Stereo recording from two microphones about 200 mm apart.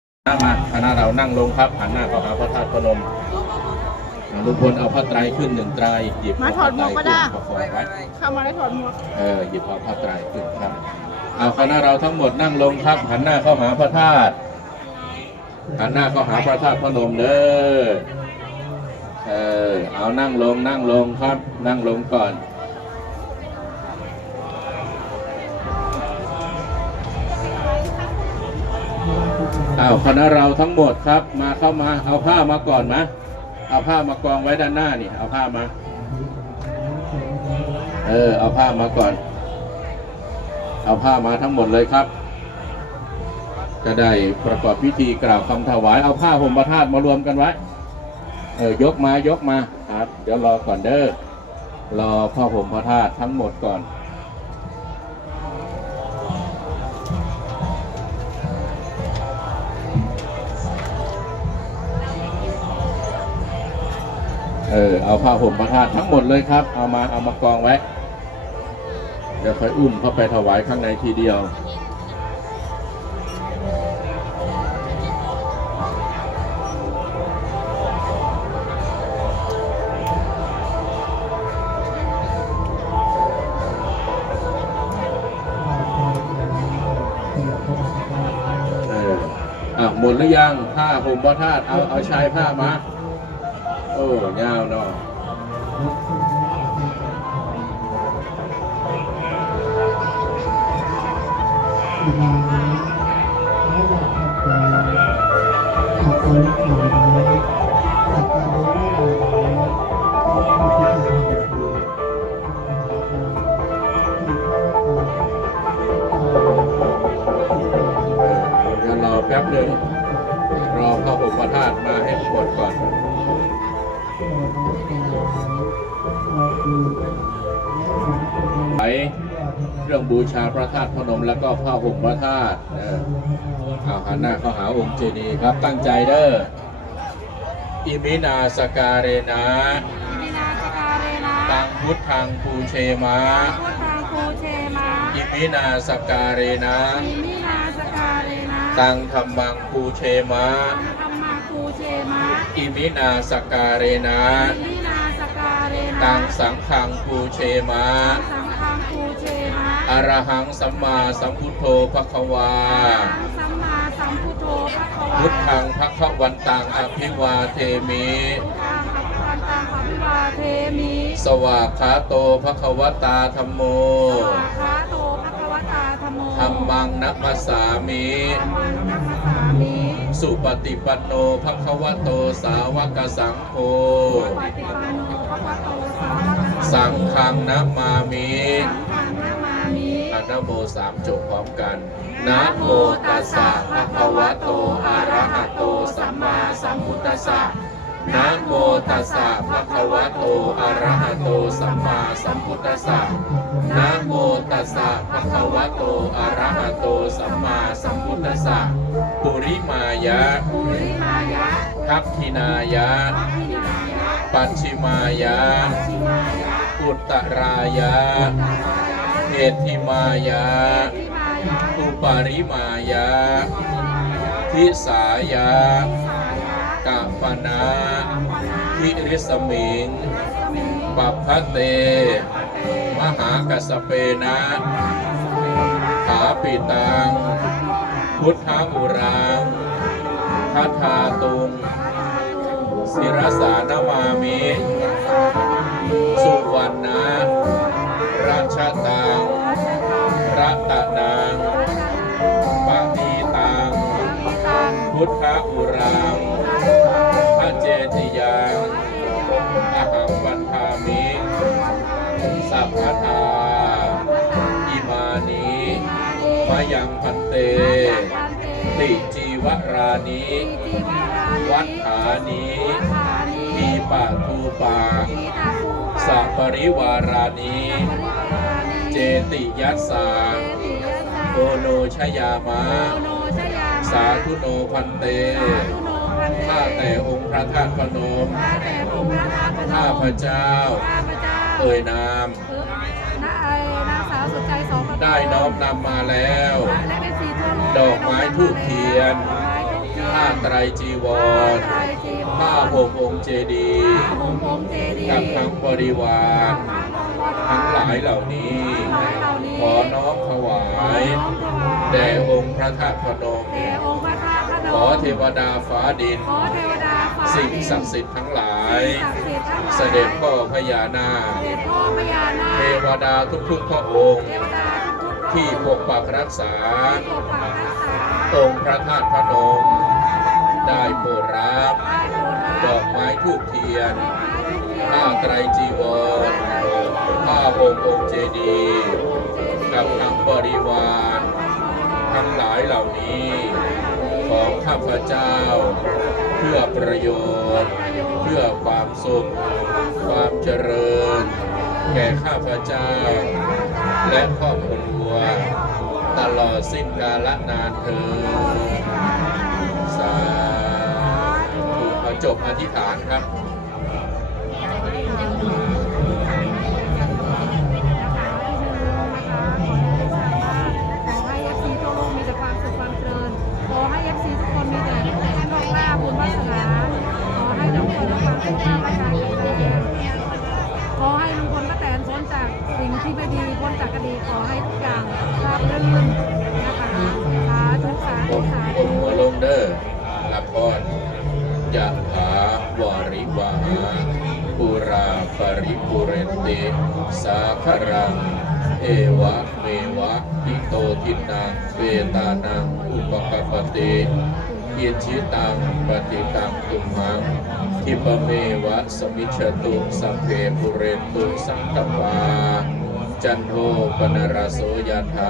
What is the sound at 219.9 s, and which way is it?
Music, 50° left (ahead or behind).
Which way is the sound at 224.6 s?
50° left (ahead or behind).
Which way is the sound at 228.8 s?
50° left (ahead or behind).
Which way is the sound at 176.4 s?
50° left (ahead or behind).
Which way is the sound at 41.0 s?
45° left (ahead or behind).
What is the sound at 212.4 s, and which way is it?
Music, 50° left (ahead or behind).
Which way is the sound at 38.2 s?
45° left (ahead or behind).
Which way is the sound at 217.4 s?
50° left (ahead or behind).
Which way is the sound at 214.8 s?
50° left (ahead or behind).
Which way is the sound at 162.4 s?
50° left (ahead or behind).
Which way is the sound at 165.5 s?
50° left (ahead or behind).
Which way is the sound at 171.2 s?
50° left (ahead or behind).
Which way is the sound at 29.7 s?
50° left (ahead or behind).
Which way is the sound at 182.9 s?
50° left (ahead or behind).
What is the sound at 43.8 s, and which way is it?
A man's voice, 50° left (ahead or behind).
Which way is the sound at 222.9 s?
50° left (ahead or behind).